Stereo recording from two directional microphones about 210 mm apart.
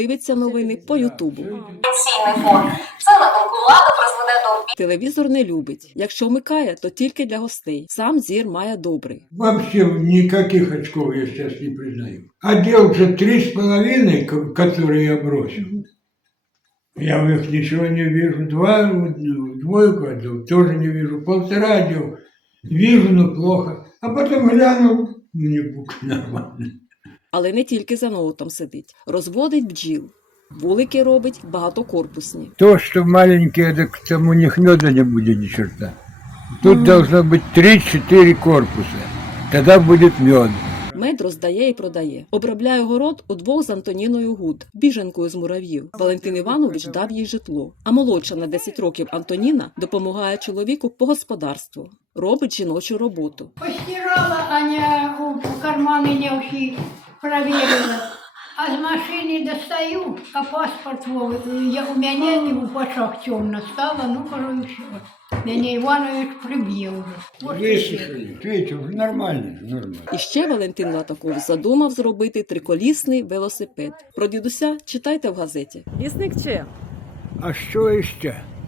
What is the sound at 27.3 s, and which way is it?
Speech, 40° left (ahead or behind).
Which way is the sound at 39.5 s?
5° right (ahead or behind).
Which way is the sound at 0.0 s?
35° left (ahead or behind).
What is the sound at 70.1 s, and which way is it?
Speech, 35° left (ahead or behind).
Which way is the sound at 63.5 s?
5° right (ahead or behind).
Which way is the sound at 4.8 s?
35° left (ahead or behind).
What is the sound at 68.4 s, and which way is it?
Speech, 15° right (ahead or behind).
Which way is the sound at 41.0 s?
40° left (ahead or behind).